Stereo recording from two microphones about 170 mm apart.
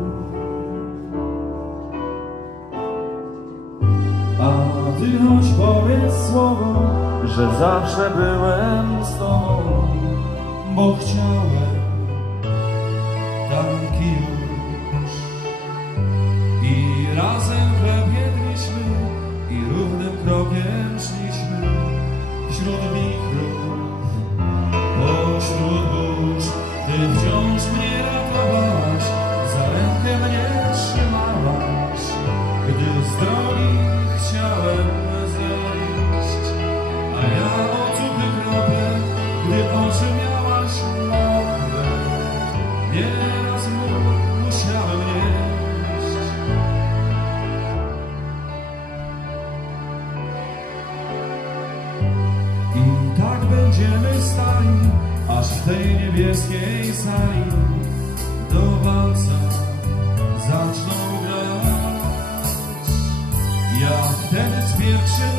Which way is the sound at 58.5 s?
55° right (ahead or behind).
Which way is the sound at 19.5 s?
50° right (ahead or behind).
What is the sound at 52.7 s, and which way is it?
Music, 55° right (ahead or behind).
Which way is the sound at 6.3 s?
25° left (ahead or behind).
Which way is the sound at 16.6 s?
55° right (ahead or behind).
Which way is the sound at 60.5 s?
55° right (ahead or behind).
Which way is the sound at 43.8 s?
55° right (ahead or behind).